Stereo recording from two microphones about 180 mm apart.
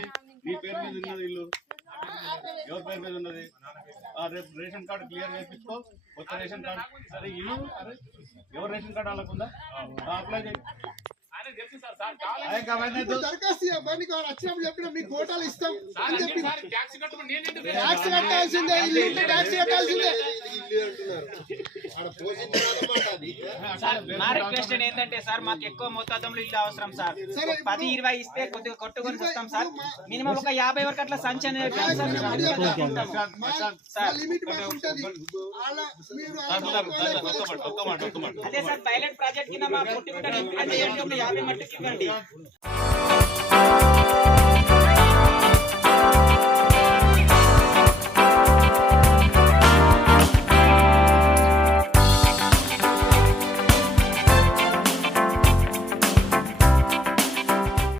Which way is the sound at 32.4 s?
40° right (ahead or behind).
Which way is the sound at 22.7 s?
40° left (ahead or behind).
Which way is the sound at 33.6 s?
Centre (ahead or behind).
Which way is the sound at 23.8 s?
20° left (ahead or behind).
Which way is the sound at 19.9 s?
75° left (ahead or behind).